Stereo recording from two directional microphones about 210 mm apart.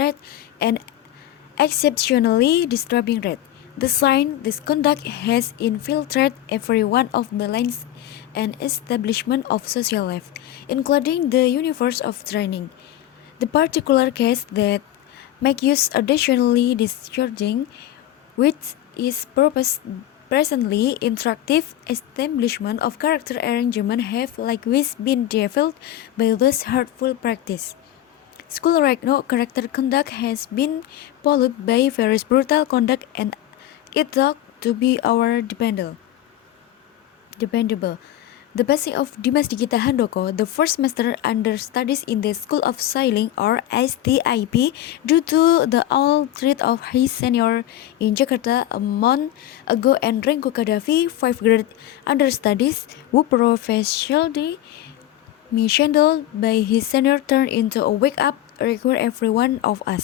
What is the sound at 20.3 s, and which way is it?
A woman's voice, 50° left (ahead or behind).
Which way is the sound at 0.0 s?
45° left (ahead or behind).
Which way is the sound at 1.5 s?
50° left (ahead or behind).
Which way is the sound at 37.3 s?
50° left (ahead or behind).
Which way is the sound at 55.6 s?
50° left (ahead or behind).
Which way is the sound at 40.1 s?
50° left (ahead or behind).